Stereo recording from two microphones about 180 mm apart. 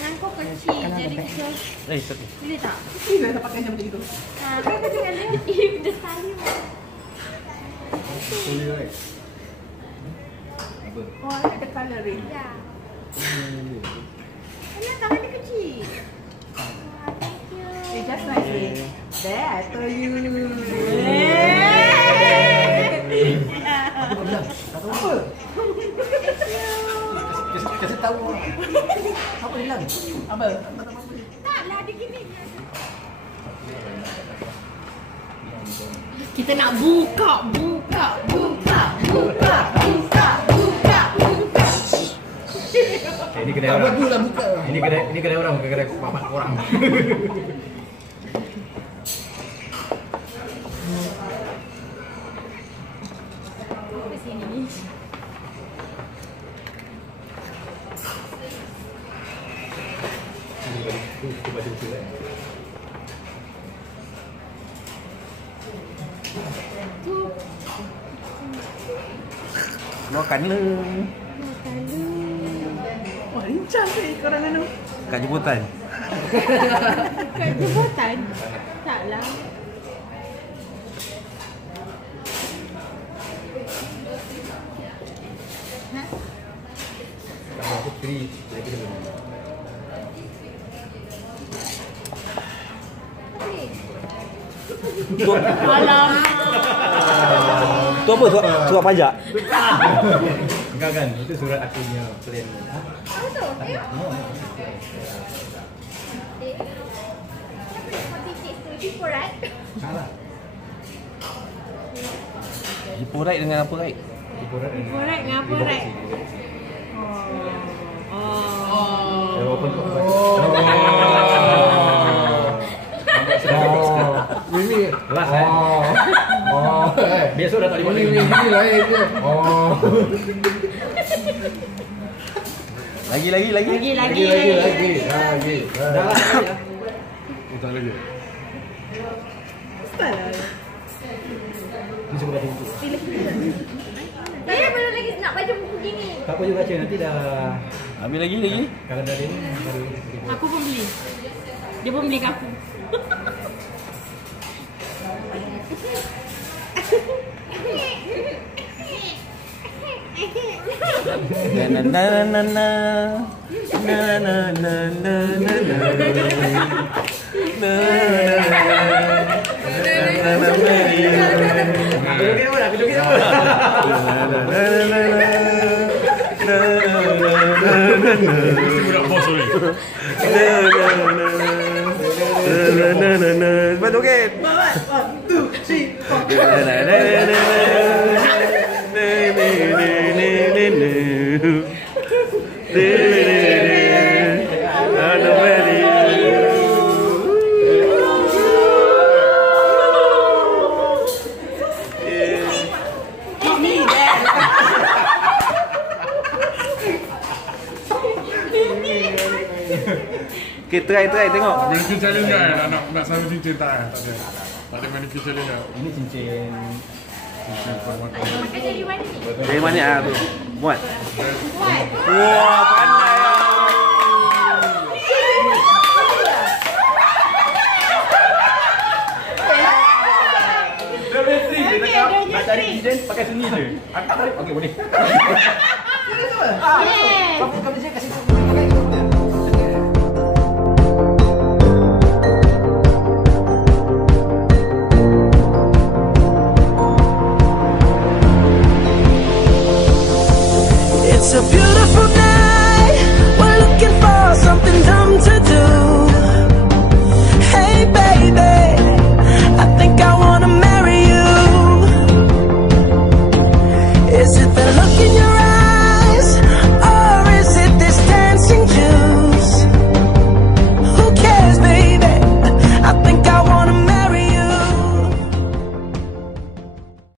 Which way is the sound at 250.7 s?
Centre (ahead or behind).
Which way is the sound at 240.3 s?
Centre (ahead or behind).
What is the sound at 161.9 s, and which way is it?
Music, 15° left (ahead or behind).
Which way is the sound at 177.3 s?
15° left (ahead or behind).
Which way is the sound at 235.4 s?
40° right (ahead or behind).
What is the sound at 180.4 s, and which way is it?
Speech, centre (ahead or behind).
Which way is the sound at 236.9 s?
30° right (ahead or behind).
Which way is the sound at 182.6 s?
10° right (ahead or behind).